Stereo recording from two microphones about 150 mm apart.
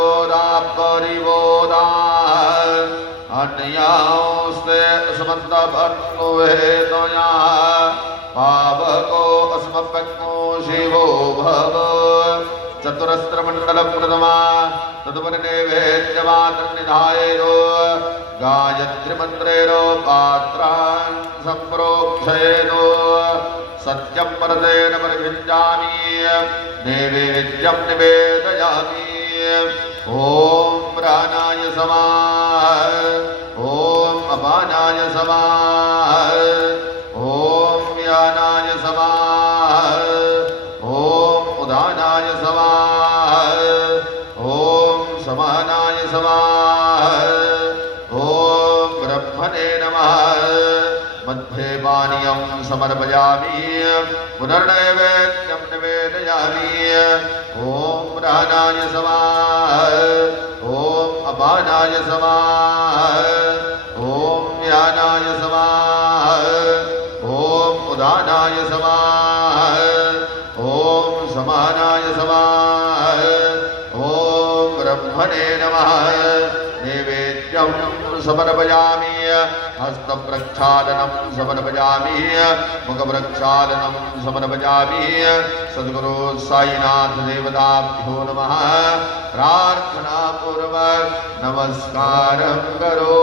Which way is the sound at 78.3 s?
30° left (ahead or behind).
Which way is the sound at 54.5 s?
30° left (ahead or behind).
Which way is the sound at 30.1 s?
30° left (ahead or behind).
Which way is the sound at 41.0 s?
30° left (ahead or behind).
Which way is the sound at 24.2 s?
30° left (ahead or behind).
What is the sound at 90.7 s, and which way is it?
Mantra, 30° left (ahead or behind).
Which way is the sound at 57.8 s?
30° left (ahead or behind).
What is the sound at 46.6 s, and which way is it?
Carnatic music, 25° left (ahead or behind).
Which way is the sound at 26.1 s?
30° left (ahead or behind).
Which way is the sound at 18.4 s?
30° left (ahead or behind).